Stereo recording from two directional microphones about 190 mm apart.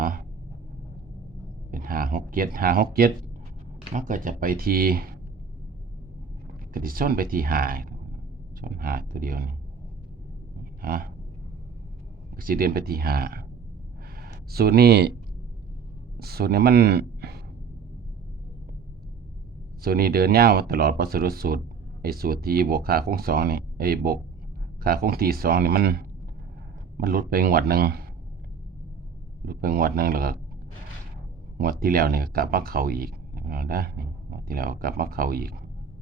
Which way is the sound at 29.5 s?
50° right (ahead or behind).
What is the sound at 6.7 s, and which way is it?
Speech, 50° right (ahead or behind).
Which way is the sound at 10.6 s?
50° right (ahead or behind).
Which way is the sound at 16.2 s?
55° right (ahead or behind).